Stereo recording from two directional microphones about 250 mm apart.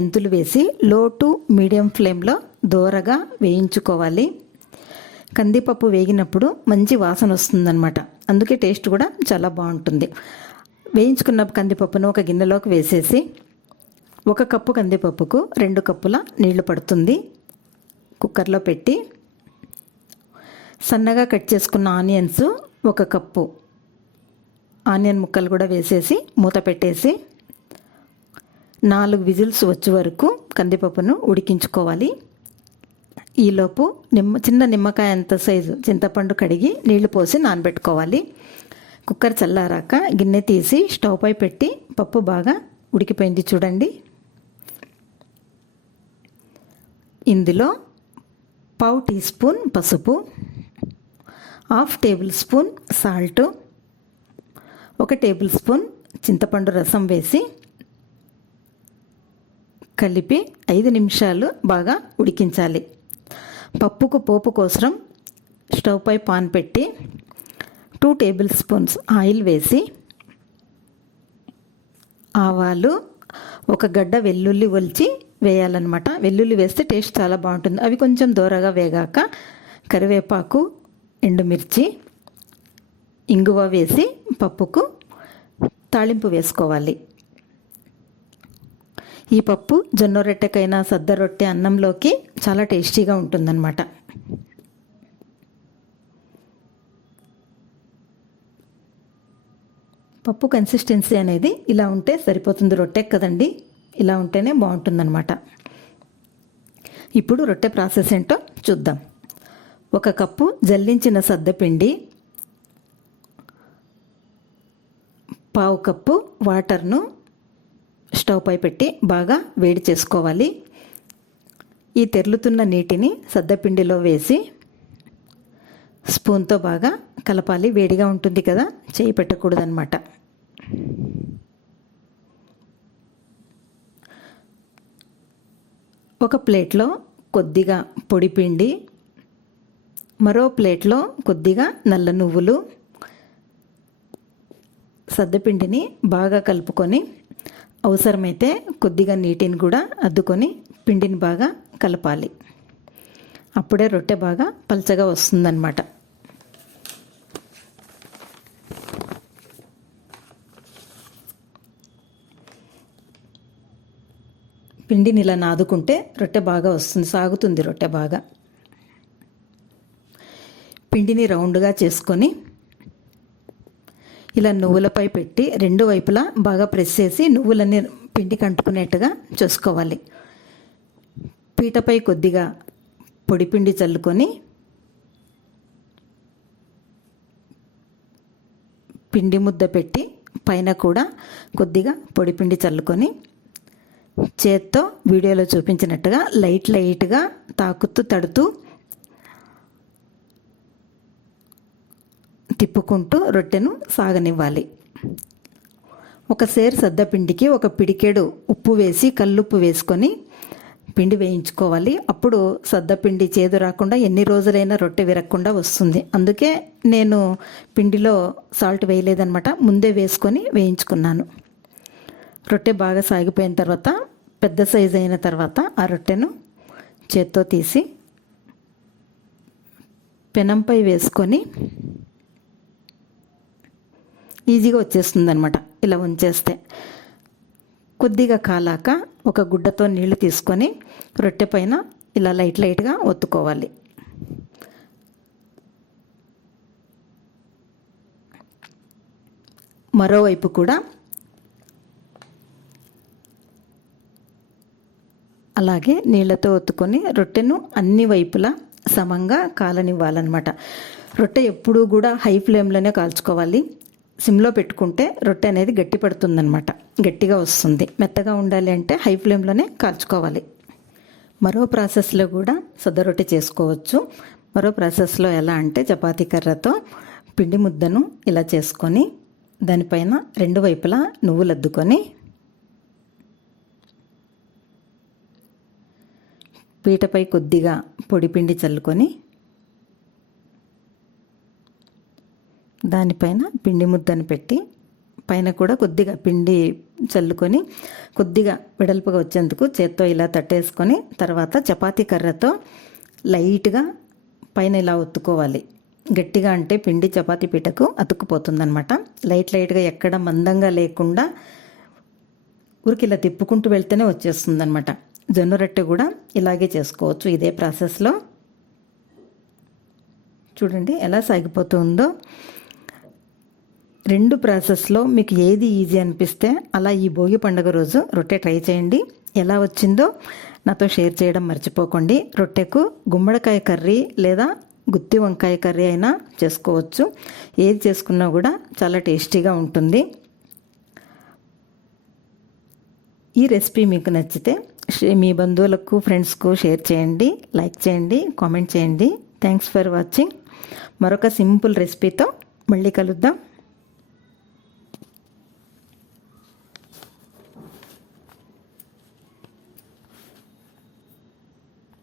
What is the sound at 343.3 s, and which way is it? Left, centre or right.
A woman's voice, left.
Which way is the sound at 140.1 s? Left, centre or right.
Left.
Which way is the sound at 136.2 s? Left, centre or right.
Left.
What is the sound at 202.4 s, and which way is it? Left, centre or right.
A woman's voice, left.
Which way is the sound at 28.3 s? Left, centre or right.
Left.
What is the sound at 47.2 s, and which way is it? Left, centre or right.
Speech, left.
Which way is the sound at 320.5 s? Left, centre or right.
Left.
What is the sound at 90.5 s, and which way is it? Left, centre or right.
A woman's voice, left.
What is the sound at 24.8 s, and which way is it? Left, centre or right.
Speech, left.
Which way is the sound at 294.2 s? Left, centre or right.
Left.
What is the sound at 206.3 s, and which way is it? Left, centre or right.
A woman's voice, left.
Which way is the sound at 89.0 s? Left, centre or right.
Left.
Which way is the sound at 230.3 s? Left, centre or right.
Left.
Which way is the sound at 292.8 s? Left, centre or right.
Left.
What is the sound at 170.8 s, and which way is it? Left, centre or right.
Speech, left.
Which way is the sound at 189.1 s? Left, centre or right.
Left.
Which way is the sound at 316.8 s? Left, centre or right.
Left.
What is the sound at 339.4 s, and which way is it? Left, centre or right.
A woman's voice, left.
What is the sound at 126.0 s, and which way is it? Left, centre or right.
A woman's voice, left.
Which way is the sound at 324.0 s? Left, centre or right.
Left.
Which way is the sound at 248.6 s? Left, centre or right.
Left.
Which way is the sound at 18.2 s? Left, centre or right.
Left.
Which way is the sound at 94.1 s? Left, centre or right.
Left.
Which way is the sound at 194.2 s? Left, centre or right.
Left.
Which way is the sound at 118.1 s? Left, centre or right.
Left.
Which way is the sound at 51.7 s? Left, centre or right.
Left.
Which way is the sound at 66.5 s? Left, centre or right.
Left.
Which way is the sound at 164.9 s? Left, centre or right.
Left.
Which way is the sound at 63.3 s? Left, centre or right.
Left.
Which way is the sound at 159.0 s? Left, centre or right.
Left.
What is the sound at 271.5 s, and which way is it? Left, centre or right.
A woman's voice, left.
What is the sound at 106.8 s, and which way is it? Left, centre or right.
A woman's voice, left.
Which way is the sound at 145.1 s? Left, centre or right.
Left.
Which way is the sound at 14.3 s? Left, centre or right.
Left.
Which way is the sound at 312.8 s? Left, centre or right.
Left.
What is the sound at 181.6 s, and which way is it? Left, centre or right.
A woman's voice, left.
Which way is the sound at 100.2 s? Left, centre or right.
Left.